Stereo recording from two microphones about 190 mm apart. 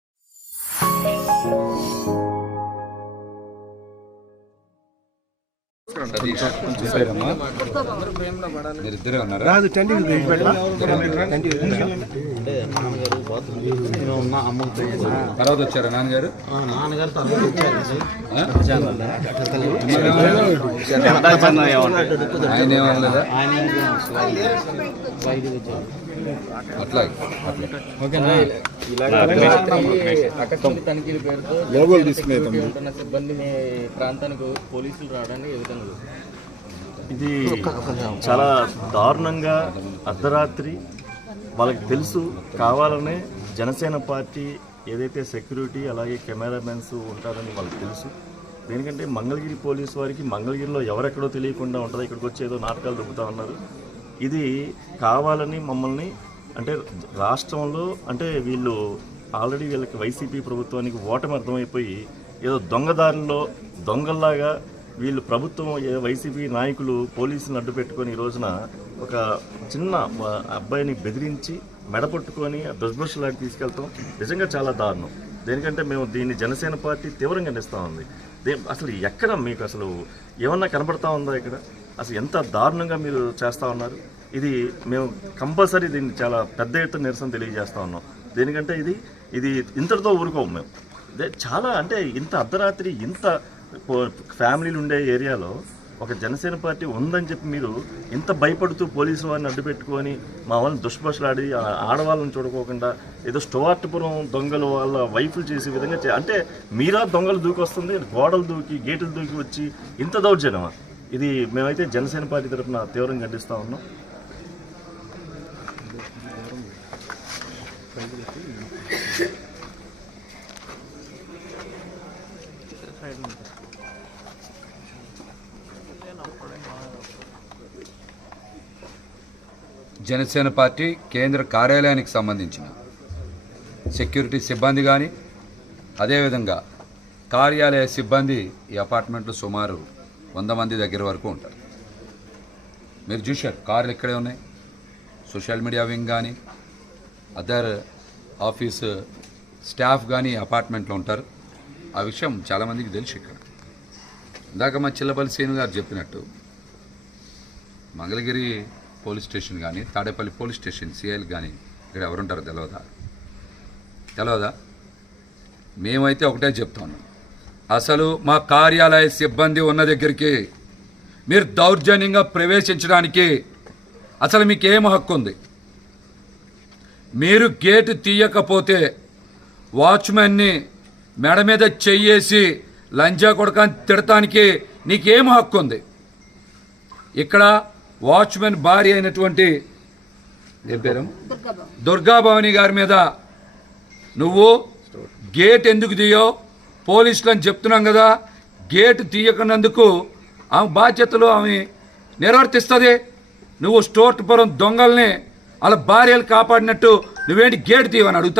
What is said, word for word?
రాదు టెండి తర్వాత వచ్చారా నాన్నగారు? నాన్నగారు తర్వాత ఆయన ఏమనలేదా? అట్లా ఓకేనా? తనిఖీల పేరుతో ఉంటున్న సిబ్బందిని ప్రాంతానికి పోలీసులు రావడానికి ఏ విధంగా? ఇది చాలా దారుణంగా అర్ధరాత్రి వాళ్ళకి తెలుసు కావాలనే జనసేన పార్టీ ఏదైతే సెక్యూరిటీ అలాగే కెమెరామెన్స్ ఉంటారని వాళ్ళకి తెలుసు. దేనికంటే మంగళగిరి పోలీసు వారికి మంగళగిరిలో ఎవరెక్కడో తెలియకుండా ఉంటుంది, ఇక్కడికి వచ్చి ఏదో నాటకాలు దొబ్బుతా ఉన్నారు. ఇది కావాలని మమ్మల్ని అంటే రాష్ట్రంలో అంటే వీళ్ళు ఆల్రెడీ వీళ్ళకి వైసీపీ ప్రభుత్వానికి ఓటమి అర్థమైపోయి ఏదో దొంగదారుల్లో దొంగల్లాగా వీళ్ళు ప్రభుత్వం వైసీపీ నాయకులు పోలీసులను అడ్డు పెట్టుకొని ఈ రోజున ఒక చిన్న అబ్బాయిని బెదిరించి మెడపట్టుకొని బ్రష్ లాగా తీసుకెళ్తాం నిజంగా చాలా దారుణం. దేనికంటే మేము దీన్ని జనసేన పార్టీ తీవ్రంగా ఖండిస్తూ ఉంది. దే అసలు ఎక్కడ మీకు అసలు ఏమన్నా కనపడతా ఉందా? ఇక్కడ అసలు ఎంత దారుణంగా మీరు చేస్తూ ఉన్నారు. ఇది మేము కంపల్సరీ దీన్ని చాలా పెద్ద ఎత్తున నిరసన తెలియజేస్తూ ఉన్నాం. దేనికంటే ఇది ఇది ఇంతటితో ఊరుకోము మేము. చాలా అంటే ఇంత అర్ధరాత్రి ఇంత ఫ్యామిలీలు ఉండే ఏరియాలో ఒక జనసేన పార్టీ ఉందని చెప్పి మీరు ఇంత భయపడుతూ పోలీసు వారిని అడ్డు పెట్టుకొని మా వాళ్ళని దుష్భాషలాడి ఆడవాళ్ళని చూడుకోకుండా ఏదో స్టోవార్ట్పురం దొంగలు వాళ్ళ వైఫులు చేసే విధంగా అంటే మీరా దొంగలు దూకి వస్తుంది, గోడలు దూకి గేటులు దూకి వచ్చి ఇంత దౌర్జన్యమా? ఇది మేమైతే జనసేన పార్టీ తరఫున తీవ్రంగా ఖండిస్తూ ఉన్నాం. జనసేన పార్టీ కేంద్ర కార్యాలయానికి సంబంధించిన సెక్యూరిటీ సిబ్బంది కానీ అదేవిధంగా కార్యాలయ సిబ్బంది ఈ అపార్ట్మెంట్లో సుమారు వంద మంది దగ్గర వరకు ఉంటారు. మీరు చూశారు కార్లు ఇక్కడే ఉన్నాయి. సోషల్ మీడియా వింగ్ కానీ అదర్ ఆఫీస్ స్టాఫ్ కానీ అపార్ట్మెంట్లో ఉంటారు. ఆ విషయం చాలామందికి తెలుసు. ఇక్కడ ఇందాక మా చిల్లపల్లి సీను గారు చెప్పినట్టు మంగళగిరి పోలీస్ స్టేషన్ కానీ తాడేపల్లి పోలీస్ స్టేషన్ సిఐలు కానీ ఇక్కడ ఎవరుంటారో తెలియదా? తెలియదా? మేమైతే ఒకటే చెప్తాను, అసలు మా కార్యాలయ సిబ్బంది ఉన్న దగ్గరికి మీరు దౌర్జన్యంగా ప్రవేశించడానికి అసలు మీకు ఏం హక్కు ఉంది? మీరు గేటు తీయకపోతే వాచ్మెన్ని మెడ మీద చెయ్యేసి లంజా కొడకాన్ని తిడటానికి నీకేం హక్కు ఉంది? ఇక్కడ వాచ్మెన్ భార్య అయినటువంటి ఏ పేరు దుర్గాభవాని గారి మీద నువ్వు గేట్ ఎందుకు తీయో పోలీసులు అని చెప్తున్నాం కదా. గేటు తీయకున్నందుకు ఆమె బాధ్యతలు ఆమె నిర్వర్తిస్తుంది. నువ్వు స్టోర్పురం దొంగల్ని వాళ్ళ భార్యలు కాపాడినట్టు నువ్వేంటి గేటు తీయవని అడుగుతా.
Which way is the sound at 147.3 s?
Centre (ahead or behind).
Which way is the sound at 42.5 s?
Centre (ahead or behind).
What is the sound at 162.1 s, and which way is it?
A man's voice, 5° left (ahead or behind).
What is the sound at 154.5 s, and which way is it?
Speech, centre (ahead or behind).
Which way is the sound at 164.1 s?
5° left (ahead or behind).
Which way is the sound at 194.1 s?
Centre (ahead or behind).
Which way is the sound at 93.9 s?
Centre (ahead or behind).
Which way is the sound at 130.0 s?
Centre (ahead or behind).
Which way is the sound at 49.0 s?
5° left (ahead or behind).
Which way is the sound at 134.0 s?
5° left (ahead or behind).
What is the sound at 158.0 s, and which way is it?
Speech, centre (ahead or behind).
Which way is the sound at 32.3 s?
50° right (ahead or behind).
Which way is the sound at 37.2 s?
5° left (ahead or behind).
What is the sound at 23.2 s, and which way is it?
Speech, 35° left (ahead or behind).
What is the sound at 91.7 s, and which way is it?
Speech, centre (ahead or behind).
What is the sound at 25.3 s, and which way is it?
Speech, 55° left (ahead or behind).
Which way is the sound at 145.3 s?
5° left (ahead or behind).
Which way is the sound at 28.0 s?
45° right (ahead or behind).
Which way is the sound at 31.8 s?
40° right (ahead or behind).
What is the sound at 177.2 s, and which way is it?
A man's voice, centre (ahead or behind).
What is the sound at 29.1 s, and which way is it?
Speech, 50° left (ahead or behind).